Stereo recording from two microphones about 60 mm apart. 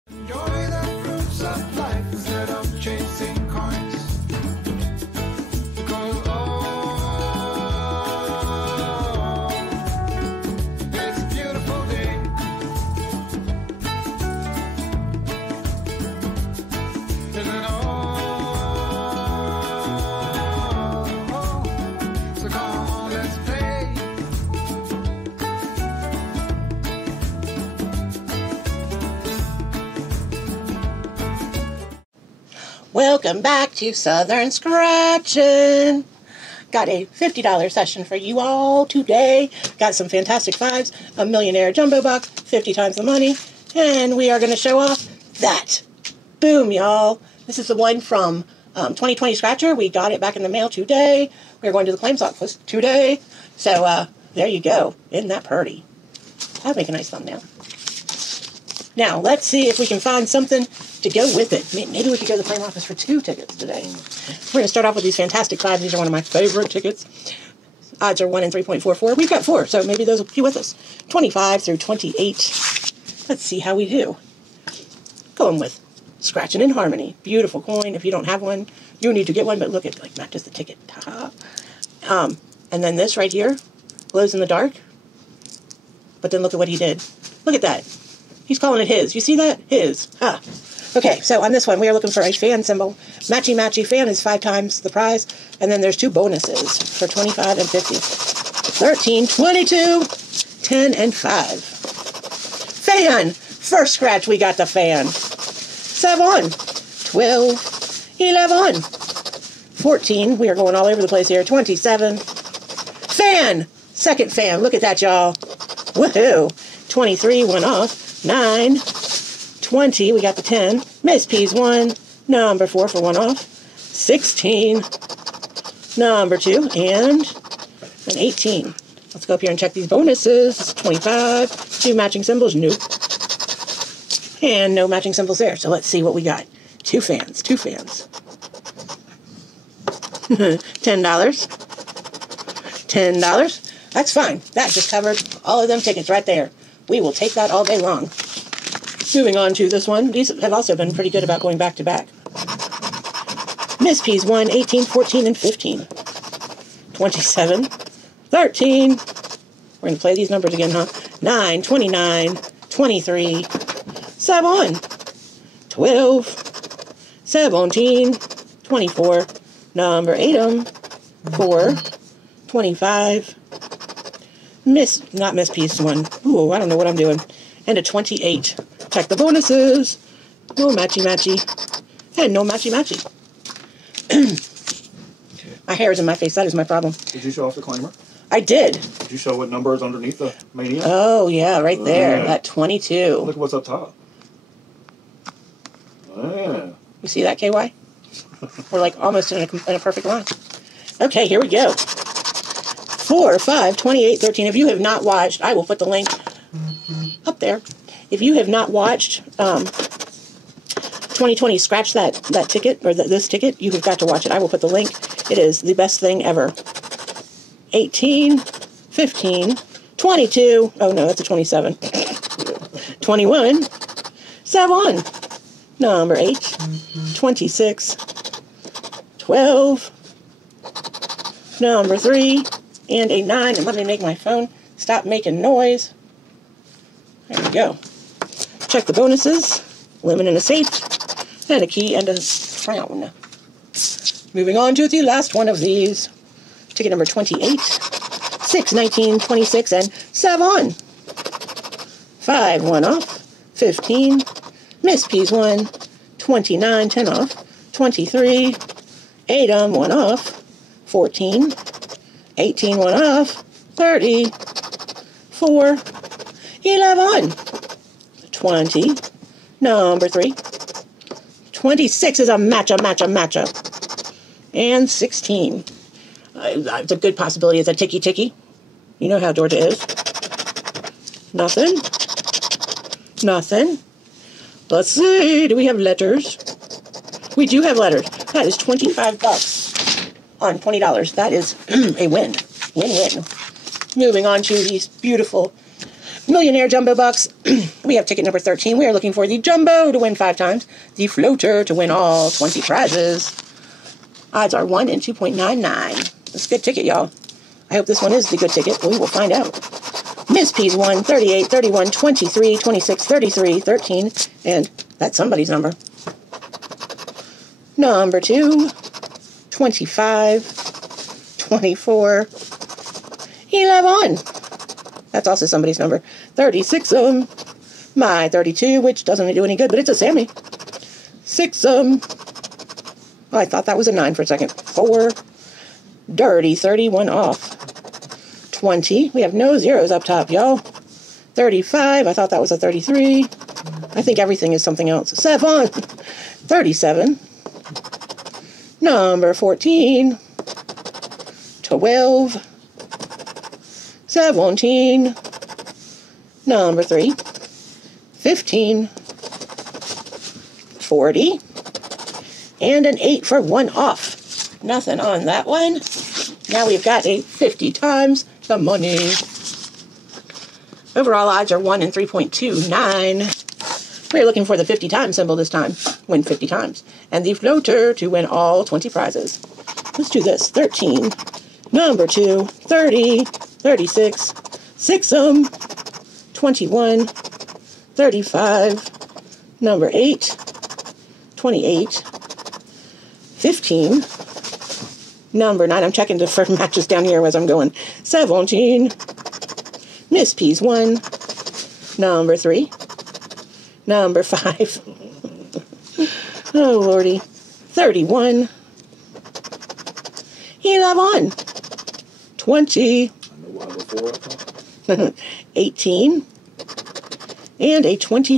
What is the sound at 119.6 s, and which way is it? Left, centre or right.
Speech, centre.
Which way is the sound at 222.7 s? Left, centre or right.
Right.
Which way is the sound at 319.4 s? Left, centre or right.
Centre.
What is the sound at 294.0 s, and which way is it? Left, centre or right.
Speech, centre.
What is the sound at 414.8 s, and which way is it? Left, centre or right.
Speech, right.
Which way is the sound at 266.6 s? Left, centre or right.
Right.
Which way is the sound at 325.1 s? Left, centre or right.
Centre.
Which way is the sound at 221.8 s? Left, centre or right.
Right.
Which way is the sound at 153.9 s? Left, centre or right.
Centre.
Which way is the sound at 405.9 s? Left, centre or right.
Right.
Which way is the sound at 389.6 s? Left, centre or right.
Right.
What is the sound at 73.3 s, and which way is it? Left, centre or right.
Speech, centre.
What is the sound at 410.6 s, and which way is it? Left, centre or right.
Speech, right.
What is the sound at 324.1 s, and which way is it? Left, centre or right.
Scratch, centre.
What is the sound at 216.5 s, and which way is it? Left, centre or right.
Scratch, centre.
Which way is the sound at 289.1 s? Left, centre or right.
Centre.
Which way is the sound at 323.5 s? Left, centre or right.
Centre.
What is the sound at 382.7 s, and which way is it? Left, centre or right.
Speech, right.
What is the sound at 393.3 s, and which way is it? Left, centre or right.
Speech, right.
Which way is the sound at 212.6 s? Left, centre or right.
Right.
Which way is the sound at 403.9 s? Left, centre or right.
Right.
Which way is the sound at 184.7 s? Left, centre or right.
Centre.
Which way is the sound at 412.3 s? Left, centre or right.
Right.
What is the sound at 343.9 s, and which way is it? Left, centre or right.
Speech, centre.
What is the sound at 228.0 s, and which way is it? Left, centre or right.
Scratch, centre.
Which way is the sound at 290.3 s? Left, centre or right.
Centre.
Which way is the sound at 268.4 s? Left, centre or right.
Centre.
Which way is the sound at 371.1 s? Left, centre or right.
Centre.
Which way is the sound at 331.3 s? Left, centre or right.
Centre.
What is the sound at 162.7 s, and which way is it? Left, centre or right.
Speech, centre.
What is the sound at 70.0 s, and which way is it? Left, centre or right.
Speech, centre.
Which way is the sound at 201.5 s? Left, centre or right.
Centre.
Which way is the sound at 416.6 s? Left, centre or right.
Centre.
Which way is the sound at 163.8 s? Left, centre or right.
Centre.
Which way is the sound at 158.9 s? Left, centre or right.
Centre.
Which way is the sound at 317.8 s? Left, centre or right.
Centre.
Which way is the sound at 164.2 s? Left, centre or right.
Centre.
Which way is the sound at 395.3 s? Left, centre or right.
Right.